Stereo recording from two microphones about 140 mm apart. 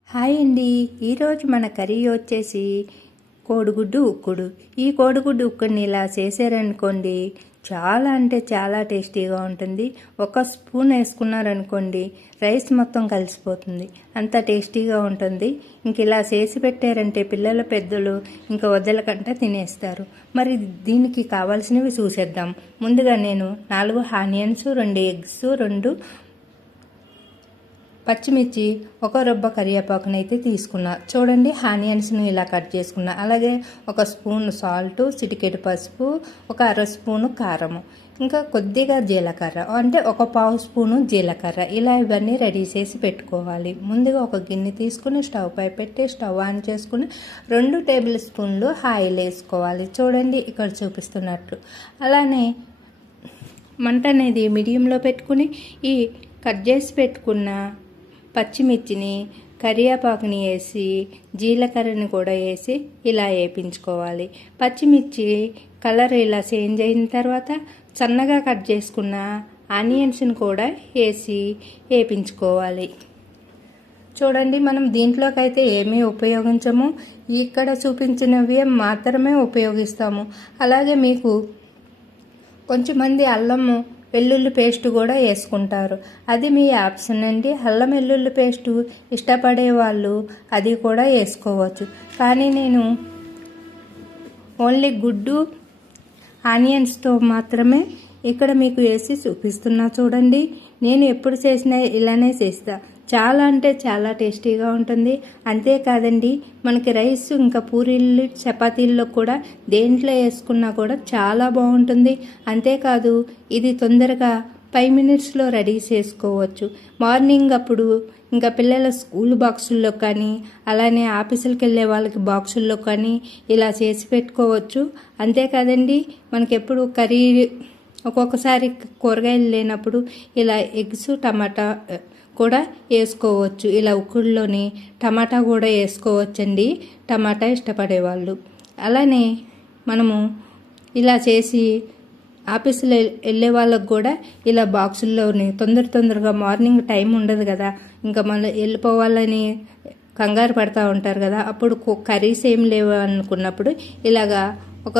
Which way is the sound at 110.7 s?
5° left (ahead or behind).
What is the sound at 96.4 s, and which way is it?
A woman's voice, 15° left (ahead or behind).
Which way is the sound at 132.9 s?
Centre (ahead or behind).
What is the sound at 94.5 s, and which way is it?
A woman's voice, 15° left (ahead or behind).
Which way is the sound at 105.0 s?
15° left (ahead or behind).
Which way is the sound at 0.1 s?
25° left (ahead or behind).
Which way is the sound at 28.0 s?
30° left (ahead or behind).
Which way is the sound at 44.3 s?
30° left (ahead or behind).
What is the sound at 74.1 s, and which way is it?
A woman's voice, 15° left (ahead or behind).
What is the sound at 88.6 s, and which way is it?
A woman's voice, 15° left (ahead or behind).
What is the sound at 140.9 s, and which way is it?
A woman's voice, centre (ahead or behind).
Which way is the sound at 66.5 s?
5° left (ahead or behind).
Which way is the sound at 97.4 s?
20° left (ahead or behind).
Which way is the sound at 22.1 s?
10° left (ahead or behind).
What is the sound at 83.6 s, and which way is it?
A woman's voice, 10° left (ahead or behind).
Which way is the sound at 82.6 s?
25° left (ahead or behind).